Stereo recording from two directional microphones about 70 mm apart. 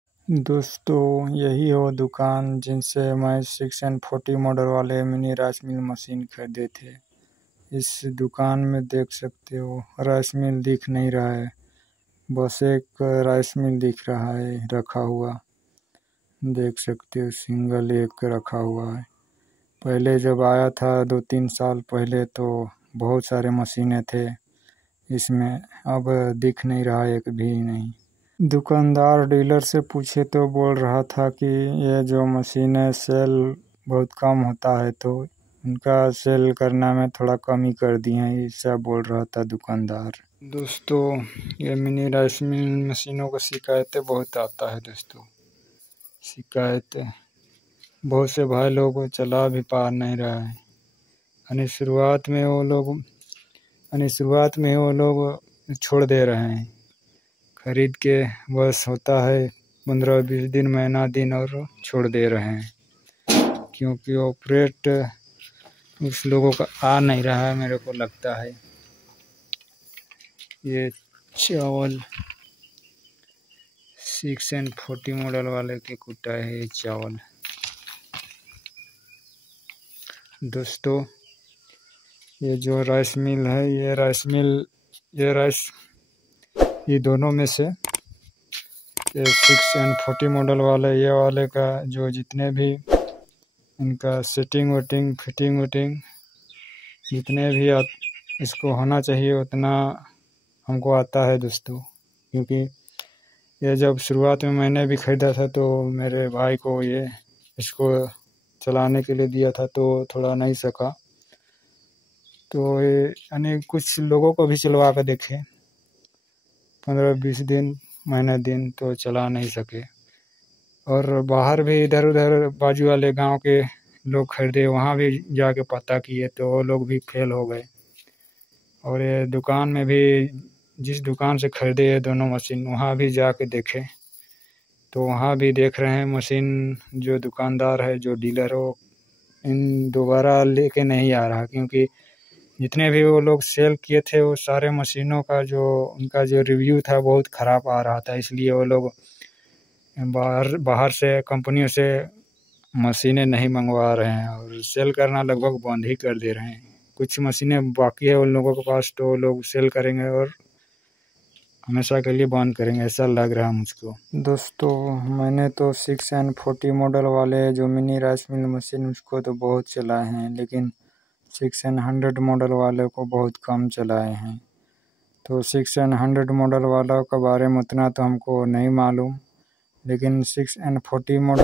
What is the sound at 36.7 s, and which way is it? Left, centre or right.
Speech, right.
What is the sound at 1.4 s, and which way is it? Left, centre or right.
Speech, right.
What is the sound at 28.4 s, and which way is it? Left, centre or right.
Speech, right.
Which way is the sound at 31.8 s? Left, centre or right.
Right.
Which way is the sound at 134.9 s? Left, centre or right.
Left.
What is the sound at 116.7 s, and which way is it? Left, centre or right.
Speech, left.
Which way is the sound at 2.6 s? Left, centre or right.
Right.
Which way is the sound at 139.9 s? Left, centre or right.
Left.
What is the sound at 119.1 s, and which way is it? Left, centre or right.
Speech, centre.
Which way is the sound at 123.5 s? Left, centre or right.
Left.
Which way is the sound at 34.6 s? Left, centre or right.
Right.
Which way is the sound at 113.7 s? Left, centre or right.
Left.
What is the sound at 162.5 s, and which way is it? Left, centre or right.
Speech, left.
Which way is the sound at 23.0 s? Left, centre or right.
Right.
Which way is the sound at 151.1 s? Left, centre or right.
Left.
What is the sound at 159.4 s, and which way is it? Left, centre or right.
Speech, left.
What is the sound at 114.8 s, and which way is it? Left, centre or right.
Speech, left.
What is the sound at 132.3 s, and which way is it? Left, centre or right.
Speech, left.